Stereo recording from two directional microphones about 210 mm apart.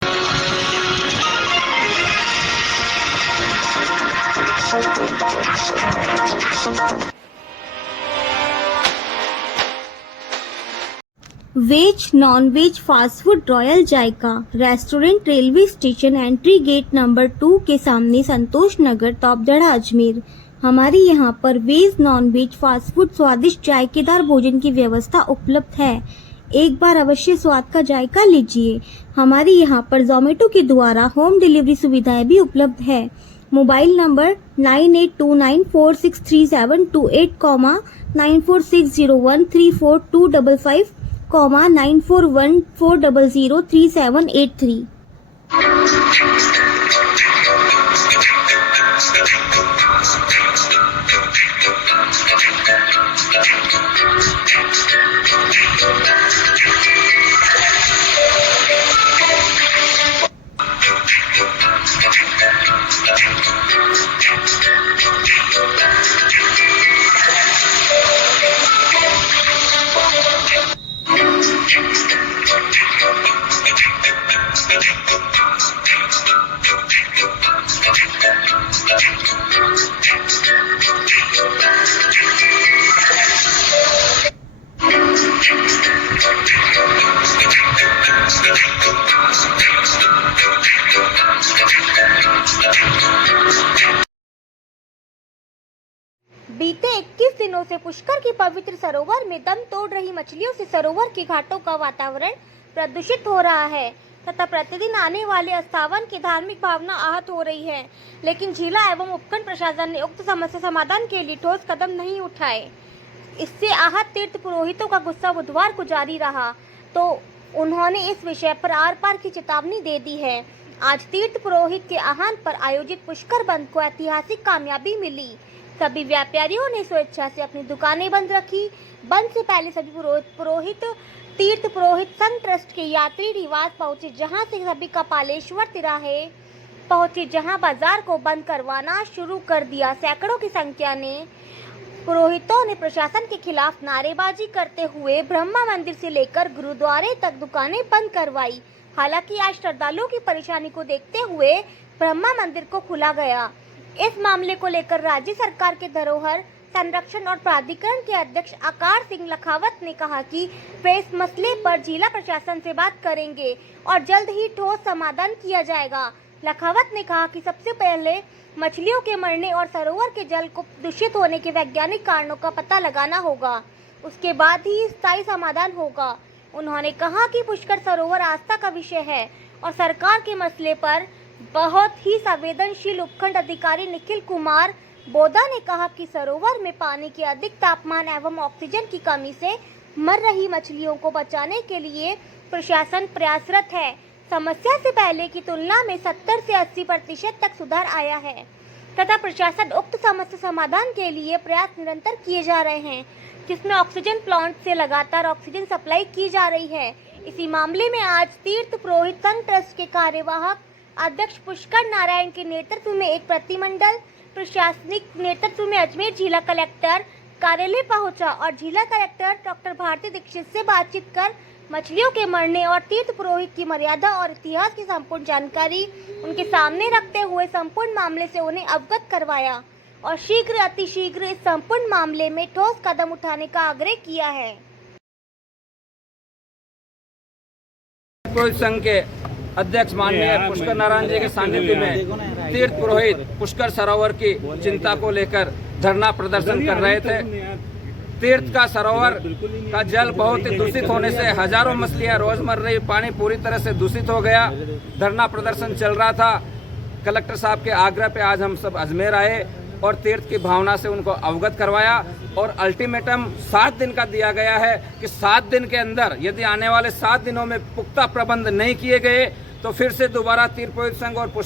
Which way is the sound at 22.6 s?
35° left (ahead or behind).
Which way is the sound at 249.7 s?
5° right (ahead or behind).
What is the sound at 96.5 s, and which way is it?
Speech, 15° right (ahead or behind).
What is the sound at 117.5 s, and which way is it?
A woman's voice, 10° right (ahead or behind).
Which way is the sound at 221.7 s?
5° right (ahead or behind).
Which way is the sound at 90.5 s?
45° left (ahead or behind).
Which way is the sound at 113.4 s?
10° right (ahead or behind).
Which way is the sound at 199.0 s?
5° right (ahead or behind).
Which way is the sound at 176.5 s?
10° right (ahead or behind).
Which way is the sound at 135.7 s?
15° right (ahead or behind).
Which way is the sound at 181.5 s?
10° right (ahead or behind).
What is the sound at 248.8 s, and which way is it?
Vehicle, 5° right (ahead or behind).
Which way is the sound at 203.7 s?
5° right (ahead or behind).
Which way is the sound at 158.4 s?
15° right (ahead or behind).